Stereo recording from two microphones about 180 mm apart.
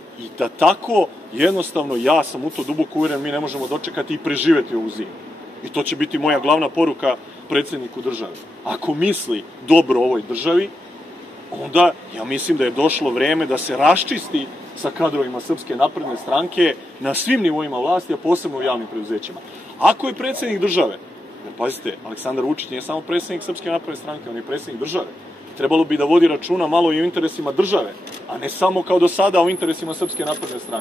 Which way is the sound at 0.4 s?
Centre (ahead or behind).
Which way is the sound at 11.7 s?
5° right (ahead or behind).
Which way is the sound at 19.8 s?
5° right (ahead or behind).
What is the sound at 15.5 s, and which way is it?
Speech, 5° right (ahead or behind).